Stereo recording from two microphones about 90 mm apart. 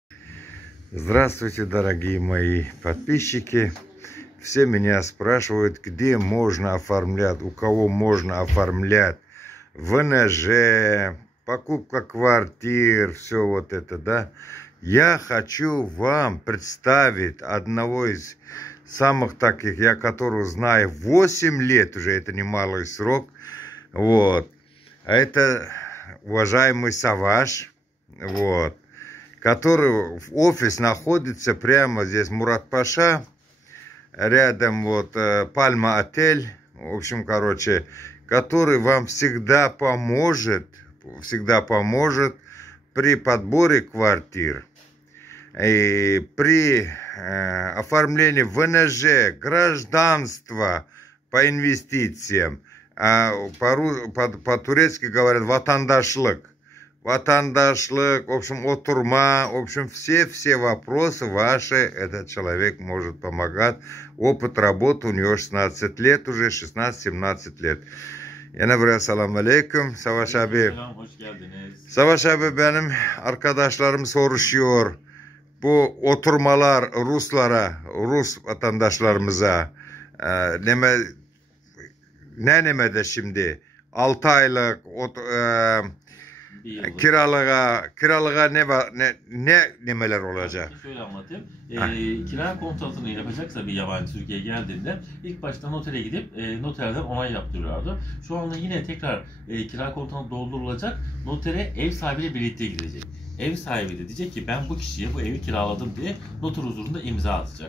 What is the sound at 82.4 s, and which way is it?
Speech, 30° left (ahead or behind).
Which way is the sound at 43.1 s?
35° left (ahead or behind).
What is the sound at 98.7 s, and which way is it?
Speech, 20° left (ahead or behind).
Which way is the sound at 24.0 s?
50° left (ahead or behind).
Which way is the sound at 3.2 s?
30° left (ahead or behind).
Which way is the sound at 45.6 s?
35° left (ahead or behind).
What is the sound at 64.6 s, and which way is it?
Speech, 30° left (ahead or behind).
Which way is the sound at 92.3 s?
20° left (ahead or behind).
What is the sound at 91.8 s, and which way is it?
Speech, 10° left (ahead or behind).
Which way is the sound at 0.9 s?
25° left (ahead or behind).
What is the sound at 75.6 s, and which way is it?
Speech, 45° left (ahead or behind).